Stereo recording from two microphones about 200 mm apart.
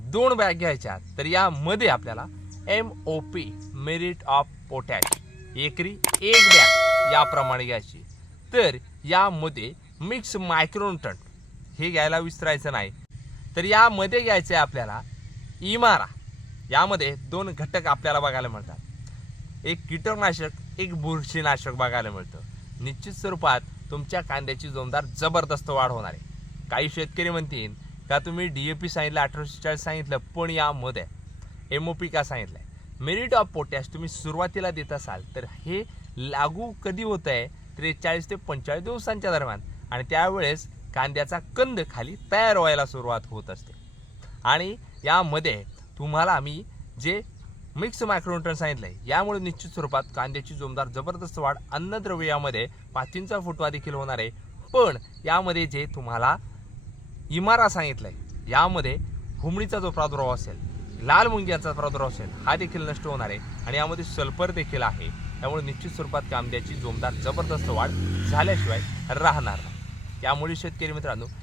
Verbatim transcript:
दोन बॅग घ्यायच्या तर यामध्ये आपल्याला M O P merit of potash एकरी एक बॅग याप्रमाणे घ्यायची। तर यामध्ये मिक्स मायक्रोन्यूट्रंट हे घ्यायला विसरायचं नाही। तर यामध्ये घ्यायचं आहे आपल्याला इमारा। यामध्ये दोन घटक आपल्याला बघायला मिळतात, एक कीटकनाशक एक बुरशीनाशक बघायला मिळतं। निश्चित स्वरूपात तुमच्या कांद्याची जोमदार जबरदस्त वाढ होणार आहे। काही शेतकरी म्हणतील का तुम्ही डी ए पी सांगितलं अठराशे चाळीस सांगितलं पण यामध्ये एम ओ पी का सांगितलं आहे? मेरिट ऑफ पोटॅश तुम्ही सुरुवातीला देत असाल तर हे लागू कधी होत आहे त्रेचाळीस ते पंचेचाळीस दिवसांच्या दरम्यान, आणि त्यावेळेस कांद्याचा कंद खाली तयार व्हायला सुरुवात होत असते। आणि यामध्ये तुम्हाला मी जे मिक्स मायक्रोन्यूट्रंट सांगितलं आहे यामुळे निश्चित स्वरूपात कांद्याची जोमदार जबरदस्त वाढ, अन्नद्रव्य यामध्ये पाचींचा फुटवा देखील होणार आहे। पण यामध्ये जे तुम्हाला इमारा सांगितलं आहे यामध्ये हुमणीचा जो प्रादुर्भाव असेल, लाल मुंग्यांचा प्रादुर्भाव असेल हा देखील नष्ट होणार आहे, आणि यामध्ये सल्फर देखील आहे। त्यामुळे निश्चित स्वरूपात कांद्याची जोमदार जबरदस्त वाढ झाल्याशिवाय राहणार नाही। त्यामुळे शेतकरी मित्रांनो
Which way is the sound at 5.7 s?
5° left (ahead or behind).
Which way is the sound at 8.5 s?
5° left (ahead or behind).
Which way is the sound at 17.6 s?
5° left (ahead or behind).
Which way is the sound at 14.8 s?
10° left (ahead or behind).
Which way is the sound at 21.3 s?
20° left (ahead or behind).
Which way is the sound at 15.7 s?
5° left (ahead or behind).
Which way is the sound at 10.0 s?
5° left (ahead or behind).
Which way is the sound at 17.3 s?
20° left (ahead or behind).